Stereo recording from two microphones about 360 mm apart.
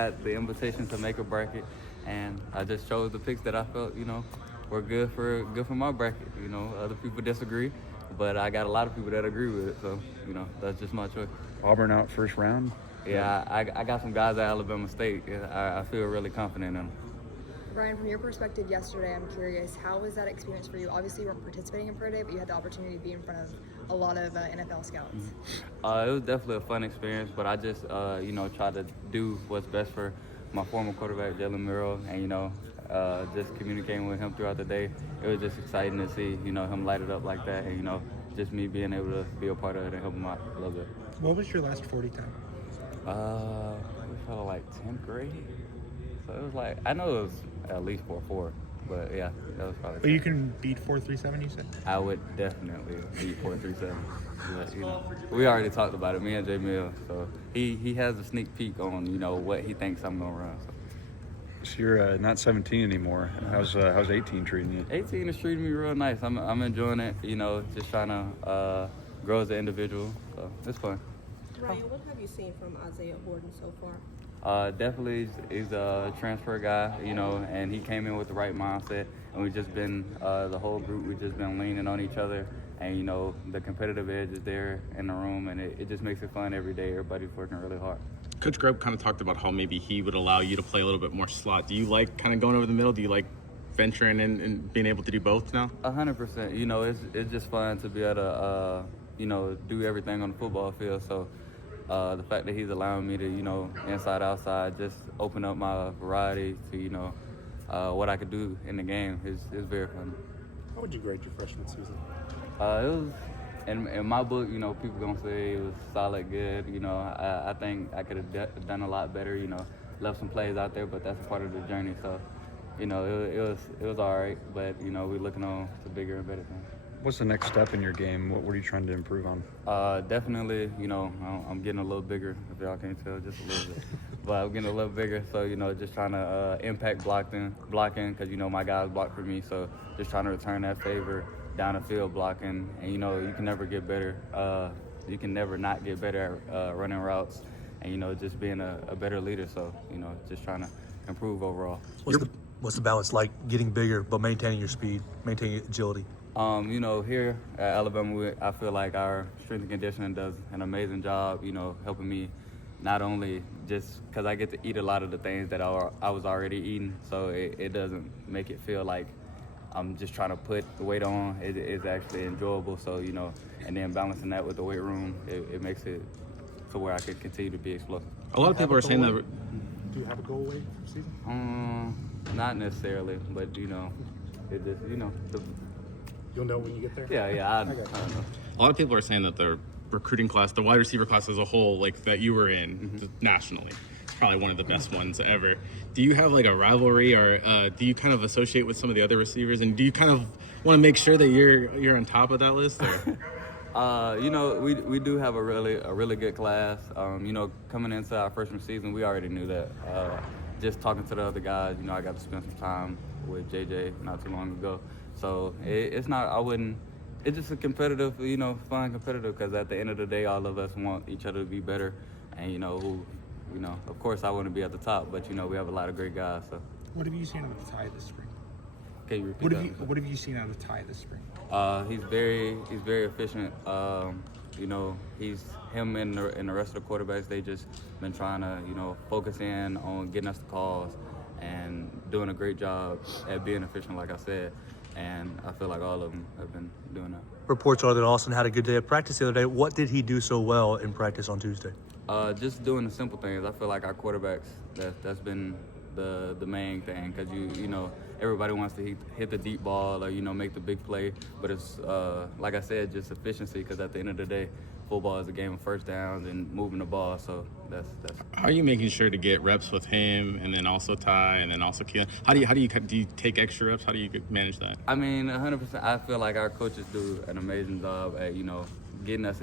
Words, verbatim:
had the invitation to make a bracket, and I just chose the picks that I felt, you know, were good for good for my bracket. You know, other people disagree, but I got a lot of people that agree with it. So, you know, that's just my choice. Auburn out first round? Yeah, I, I got some guys at Alabama State. I, I feel really confident in them. Ryan, from your perspective yesterday, I'm curious, how was that experience for you? Obviously, you weren't participating in Pro Day, but you had the opportunity to be in front of a lot of uh, N F L scouts. Mm-hmm. Uh, it was definitely a fun experience, but I just, uh, you know, tried to do what's best for my former quarterback, Jalen Milroe, and, you know, uh, just communicating with him throughout the day. It was just exciting to see, you know, him light it up like that, and, you know, just me being able to be a part of it and help him out a little bit. What was your last forty time? Uh, it felt like tenth grade. So it was like, I know it was at least four four, but yeah, that was probably. But you can beat four three seven, you said? I would definitely beat four three seven. But, you know, we already talked about it, me and Jay Mill. So he, he has a sneak peek on, you know, what he thinks I'm going to run. So. So you're uh, not seventeen anymore. How's uh, how's eighteen treating you? eighteen is treating me real nice. I'm I'm enjoying it. You know, just trying to uh, grow as an individual. So it's fun. Ryan, what have you seen from Isaiah Horton so far? Uh, definitely, he's, he's a transfer guy. You know, and he came in with the right mindset. And we've just been uh, the whole group. We've just been leaning on each other. And you know, the competitive edge is there in the room, and it, it just makes it fun every day. Everybody's working really hard. Coach Grubb kind of talked about how maybe he would allow you to play a little bit more slot. Do you like kind of going over the middle? Do you like venturing in and being able to do both now? A hundred percent. You know, it's it's just fun to be able to, uh, you know, do everything on the football field. So uh, the fact that he's allowing me to, you know, inside, outside, just open up my variety to, you know, uh, what I could do in the game is is very fun. How would you grade your freshman season? Uh, it was. In, in my book, you know, people gonna say it was solid, good. You know, I, I think I could have de- done a lot better. You know, left some plays out there, but that's a part of the journey. So, you know, it, it was it was all right. But you know, we're looking on to bigger and better things. What's the next step in your game? What, what are you trying to improve on? Uh, definitely, you know, I'm getting a little bigger. If y'all can't tell, just a little bit. But I'm getting a little bigger. So, you know, just trying to uh, impact blocking, blocking, because you know my guys block for me. So, just trying to return that favor. Down the field blocking, and you know you can never get better. Uh, you can never not get better at uh, running routes, and you know just being a, a better leader. So you know just trying to improve overall. What's the what's the balance like getting bigger but maintaining your speed, maintaining agility? Um, you know here at Alabama, we, I feel like our strength and conditioning does an amazing job. You know helping me not only just because I get to eat a lot of the things that I, I was already eating, so it, it doesn't make it feel like I'm just trying to put the weight on. It, it's actually enjoyable. So, you know, and then balancing that with the weight room, it, it makes it to where I can continue to be explosive. A lot of people are saying that. Do you have a goal weight for the season? Um, not necessarily, but, you know, it just, you know. The, You'll know when you get there? Yeah, yeah, I, I, I don't know. A lot of people are saying that the recruiting class, the wide receiver class as a whole, like that you were in mm-hmm. nationally, probably one of the best ones ever. Do you have like a rivalry, or uh, do you kind of associate with some of the other receivers, and do you kind of want to make sure that you're you're on top of that list? Or? uh, you know, we we do have a really a really good class. Um, you know, coming into our freshman season, we already knew that. Uh, just talking to the other guys, you know, I got to spend some time with J J not too long ago. So it, it's not. I wouldn't. It's just a competitive, you know, fun competitive. Because at the end of the day, all of us want each other to be better, and you know who. You know, of course, I want to be at the top, but you know, we have a lot of great guys. So, what have you seen out of Ty this spring? Can you repeat what have that? You, what have you seen out of Ty this spring? Uh, he's very, he's very efficient. Um, you know, he's him and the, and the rest of the quarterbacks. They just been trying to, you know, focus in on getting us the calls and doing a great job at being efficient, like I said. And I feel like all of them have been doing that. Reports are that Austin had a good day of practice the other day. What did he do so well in practice on Tuesday? Uh, just doing the simple things. I feel like our quarterbacks, that, that's been the the main thing, because you you know everybody wants to hit, hit the deep ball or you know make the big play, but it's uh, like I said, just efficiency, because at the end of the day, football is a game of first downs and moving the ball. So that's that's. How are you making sure to get reps with him, and then also Ty, and then also Keelan? How do you how do you do you take extra reps? How do you manage that? I mean, one hundred percent. I feel like our coaches do an amazing job at you know getting us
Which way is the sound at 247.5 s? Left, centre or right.
Centre.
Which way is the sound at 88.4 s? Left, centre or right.
Centre.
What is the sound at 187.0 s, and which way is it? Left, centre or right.
A man's voice, centre.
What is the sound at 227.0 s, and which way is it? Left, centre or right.
A man's voice, right.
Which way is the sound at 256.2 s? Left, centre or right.
Centre.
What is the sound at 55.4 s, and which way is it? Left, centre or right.
Speech, centre.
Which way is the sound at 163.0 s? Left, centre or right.
Centre.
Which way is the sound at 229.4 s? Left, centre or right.
Right.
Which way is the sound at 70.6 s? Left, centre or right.
Centre.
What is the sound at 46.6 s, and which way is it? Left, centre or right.
Speech, centre.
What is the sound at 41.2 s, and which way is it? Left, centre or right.
Speech, right.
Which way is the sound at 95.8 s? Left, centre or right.
Centre.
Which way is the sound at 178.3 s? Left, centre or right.
Centre.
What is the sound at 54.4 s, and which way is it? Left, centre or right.
Speech, centre.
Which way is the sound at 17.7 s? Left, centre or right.
Left.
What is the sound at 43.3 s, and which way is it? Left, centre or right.
Speech, centre.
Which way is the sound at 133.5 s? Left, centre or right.
Centre.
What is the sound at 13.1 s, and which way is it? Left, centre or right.
A man's voice, centre.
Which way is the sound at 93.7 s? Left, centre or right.
Centre.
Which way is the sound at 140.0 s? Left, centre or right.
Centre.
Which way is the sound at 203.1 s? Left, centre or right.
Centre.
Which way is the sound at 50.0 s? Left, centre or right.
Right.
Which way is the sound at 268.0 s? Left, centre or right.
Right.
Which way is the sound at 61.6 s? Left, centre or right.
Left.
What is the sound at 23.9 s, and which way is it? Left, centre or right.
A man's voice, left.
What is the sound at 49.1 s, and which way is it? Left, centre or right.
Speech, centre.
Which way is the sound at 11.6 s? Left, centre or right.
Left.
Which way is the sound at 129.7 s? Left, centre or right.
Centre.